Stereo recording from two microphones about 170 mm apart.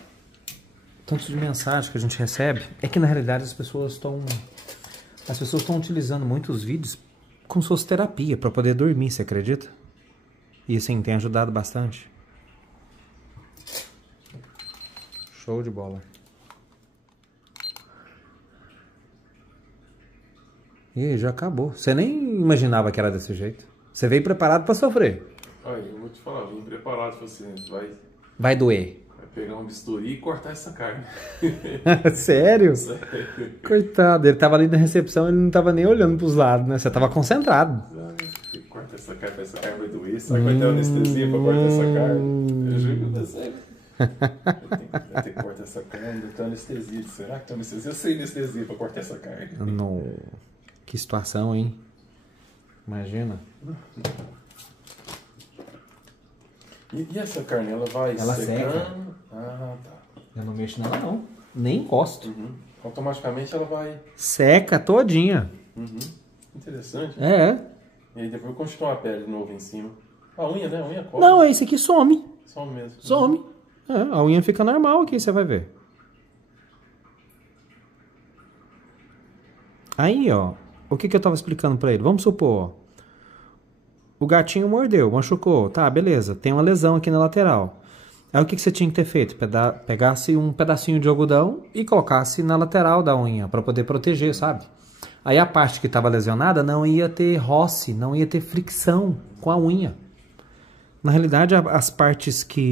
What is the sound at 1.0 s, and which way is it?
Speech, 25° right (ahead or behind).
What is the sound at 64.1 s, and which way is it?
Speech, 40° right (ahead or behind).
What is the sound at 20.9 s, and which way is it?
Speech, 20° right (ahead or behind).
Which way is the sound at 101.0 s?
40° right (ahead or behind).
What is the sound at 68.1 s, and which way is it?
Speech, 15° left (ahead or behind).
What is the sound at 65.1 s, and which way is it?
Speech, 10° left (ahead or behind).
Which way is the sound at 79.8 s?
40° right (ahead or behind).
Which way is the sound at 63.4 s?
10° left (ahead or behind).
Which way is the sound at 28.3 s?
5° right (ahead or behind).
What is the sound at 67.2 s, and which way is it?
Speech, 35° right (ahead or behind).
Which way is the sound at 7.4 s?
25° right (ahead or behind).